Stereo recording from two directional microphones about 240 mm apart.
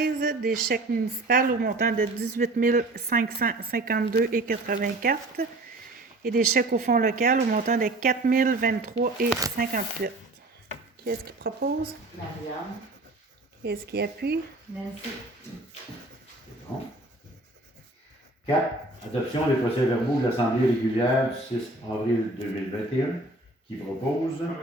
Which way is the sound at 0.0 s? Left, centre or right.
Right.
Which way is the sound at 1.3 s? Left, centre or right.
Right.